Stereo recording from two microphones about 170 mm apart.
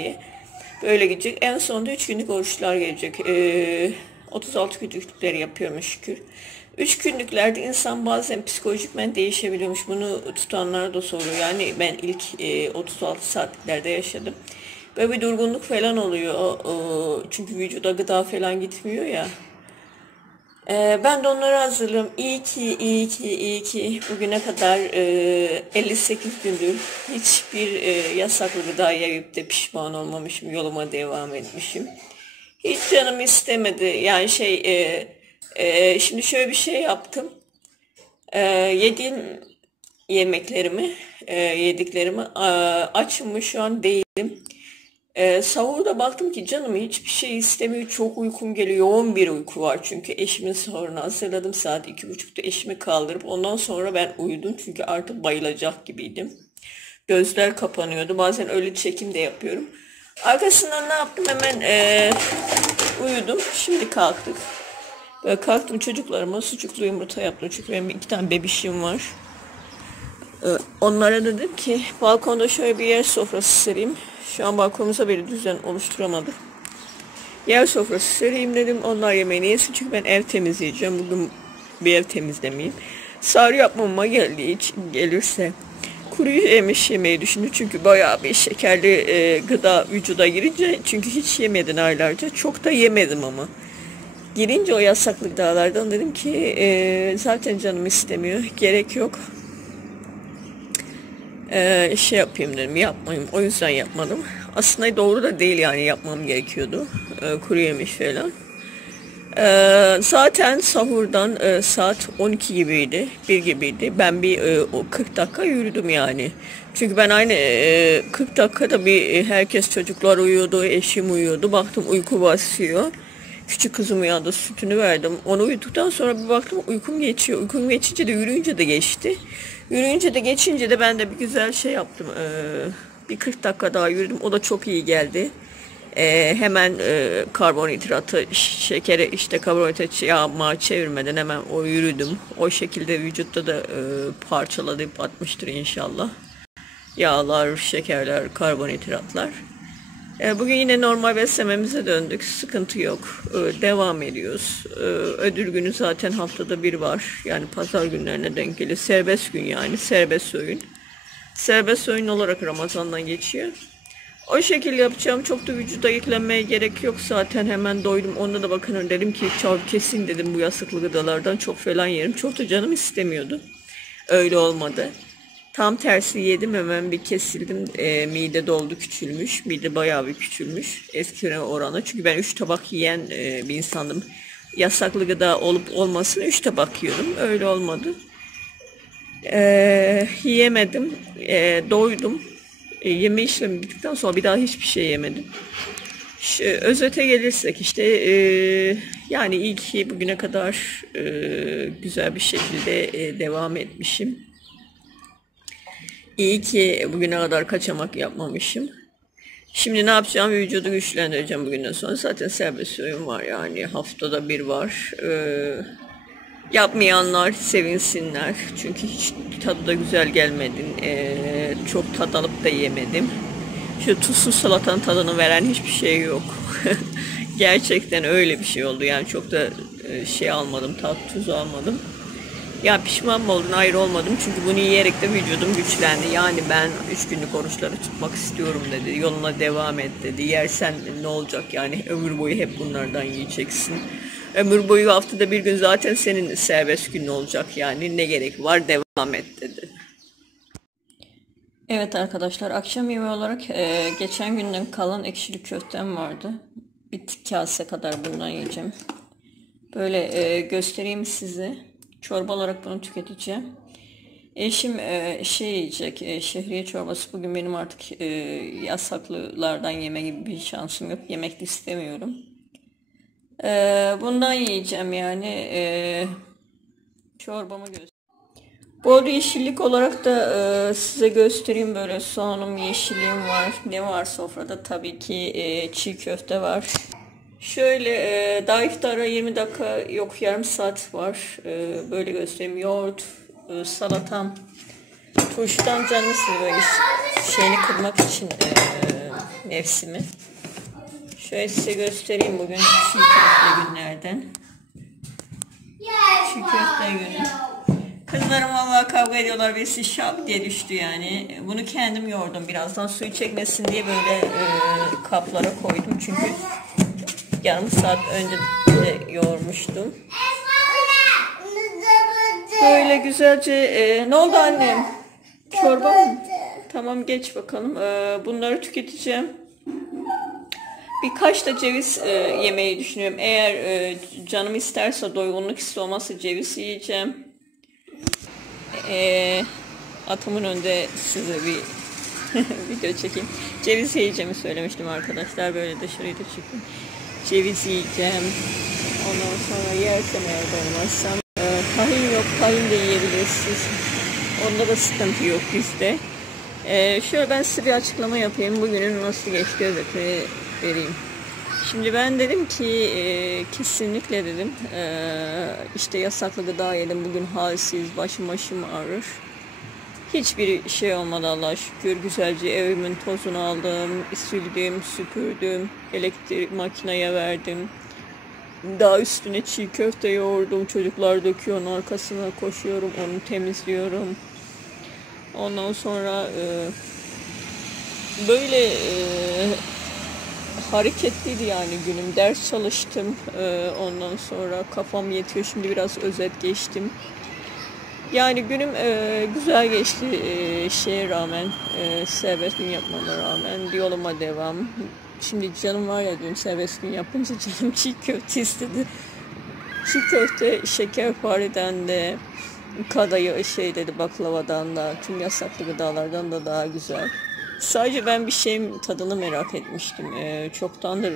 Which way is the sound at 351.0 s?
25° left (ahead or behind).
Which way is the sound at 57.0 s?
Centre (ahead or behind).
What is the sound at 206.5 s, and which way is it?
Speech, 10° left (ahead or behind).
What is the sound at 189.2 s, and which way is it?
Speech, 15° left (ahead or behind).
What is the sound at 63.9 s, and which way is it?
Speech, centre (ahead or behind).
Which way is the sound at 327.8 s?
Centre (ahead or behind).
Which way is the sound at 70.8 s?
5° left (ahead or behind).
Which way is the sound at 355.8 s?
10° left (ahead or behind).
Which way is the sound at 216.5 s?
5° left (ahead or behind).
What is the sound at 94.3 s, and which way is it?
Speech, 20° left (ahead or behind).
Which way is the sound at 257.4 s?
Centre (ahead or behind).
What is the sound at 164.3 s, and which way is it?
Speech, 10° left (ahead or behind).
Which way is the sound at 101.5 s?
15° left (ahead or behind).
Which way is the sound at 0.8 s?
Centre (ahead or behind).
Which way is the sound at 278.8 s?
Centre (ahead or behind).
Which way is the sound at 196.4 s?
10° left (ahead or behind).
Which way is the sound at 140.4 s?
5° left (ahead or behind).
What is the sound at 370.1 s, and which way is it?
Speech, 5° left (ahead or behind).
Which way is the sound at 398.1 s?
10° left (ahead or behind).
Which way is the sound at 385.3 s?
5° left (ahead or behind).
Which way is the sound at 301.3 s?
Centre (ahead or behind).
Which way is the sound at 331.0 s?
5° right (ahead or behind).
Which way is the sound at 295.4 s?
Centre (ahead or behind).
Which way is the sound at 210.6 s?
Centre (ahead or behind).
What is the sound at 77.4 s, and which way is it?
A man's voice, 10° left (ahead or behind).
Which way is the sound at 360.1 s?
15° left (ahead or behind).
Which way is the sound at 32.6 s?
Centre (ahead or behind).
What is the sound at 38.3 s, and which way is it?
Speech, centre (ahead or behind).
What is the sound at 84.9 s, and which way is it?
Speech, centre (ahead or behind).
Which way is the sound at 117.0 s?
5° left (ahead or behind).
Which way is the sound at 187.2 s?
5° left (ahead or behind).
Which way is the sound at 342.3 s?
Centre (ahead or behind).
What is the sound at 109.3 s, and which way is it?
Speech, 5° left (ahead or behind).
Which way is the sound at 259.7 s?
Centre (ahead or behind).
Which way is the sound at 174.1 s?
15° left (ahead or behind).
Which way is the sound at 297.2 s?
Centre (ahead or behind).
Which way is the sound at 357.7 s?
15° left (ahead or behind).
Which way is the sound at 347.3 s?
10° left (ahead or behind).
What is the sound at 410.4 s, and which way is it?
Speech, 15° left (ahead or behind).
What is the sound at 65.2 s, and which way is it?
Speech, centre (ahead or behind).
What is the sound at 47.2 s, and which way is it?
Speech, centre (ahead or behind).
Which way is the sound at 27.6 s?
5° right (ahead or behind).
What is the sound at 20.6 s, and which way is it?
Speech, centre (ahead or behind).